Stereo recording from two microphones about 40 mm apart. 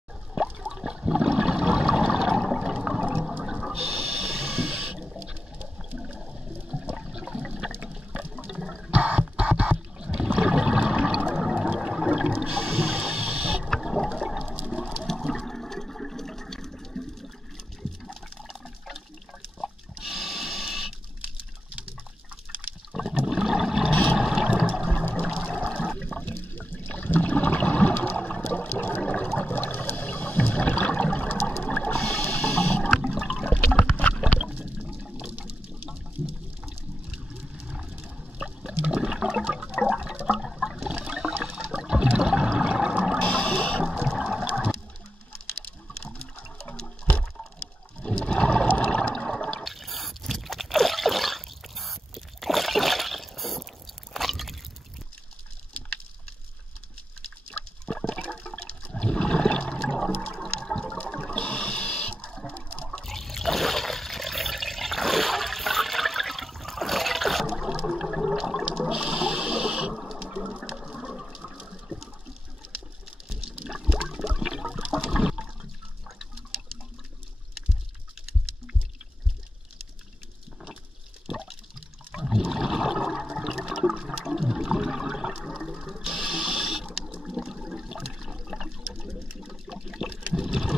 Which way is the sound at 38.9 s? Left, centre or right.
Centre.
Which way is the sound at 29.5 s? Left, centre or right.
Left.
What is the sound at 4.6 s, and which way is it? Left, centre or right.
Printer, right.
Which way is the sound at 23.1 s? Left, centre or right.
Centre.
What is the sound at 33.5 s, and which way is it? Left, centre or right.
Liquid, left.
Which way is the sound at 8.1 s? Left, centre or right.
Right.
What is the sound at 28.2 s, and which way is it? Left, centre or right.
Toilet flush, left.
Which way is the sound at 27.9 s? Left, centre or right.
Left.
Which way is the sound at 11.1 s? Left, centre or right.
Right.